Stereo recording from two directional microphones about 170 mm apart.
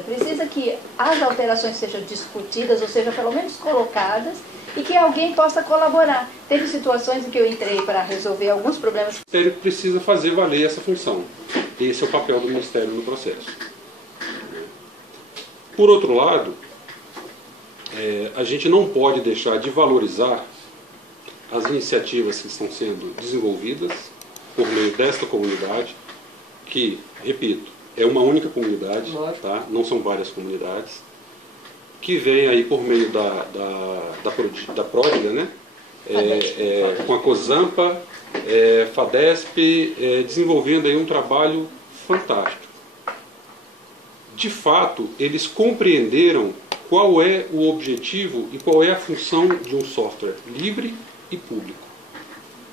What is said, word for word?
Precisa que as alterações sejam discutidas, ou seja, pelo menos colocadas, e que alguém possa colaborar. Teve situações em que eu entrei para resolver alguns problemas. O Ministério precisa fazer valer essa função. Esse é o papel do Ministério no processo. Por outro lado, é, a gente não pode deixar de valorizar as iniciativas que estão sendo desenvolvidas por meio desta comunidade, que, repito, é uma única comunidade, tá? Não são várias comunidades, que vem aí por meio da, da, da, da Pródiga, né? É, é, com a COSAMPA, é, FADESP, é, desenvolvendo aí um trabalho fantástico. De fato, eles compreenderam qual é o objetivo e qual é a função de um software livre e público.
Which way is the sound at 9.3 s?
50° right (ahead or behind).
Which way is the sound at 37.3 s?
45° right (ahead or behind).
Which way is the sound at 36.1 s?
30° left (ahead or behind).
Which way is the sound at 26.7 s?
50° right (ahead or behind).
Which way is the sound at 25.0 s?
50° right (ahead or behind).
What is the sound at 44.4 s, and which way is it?
Speech, 45° right (ahead or behind).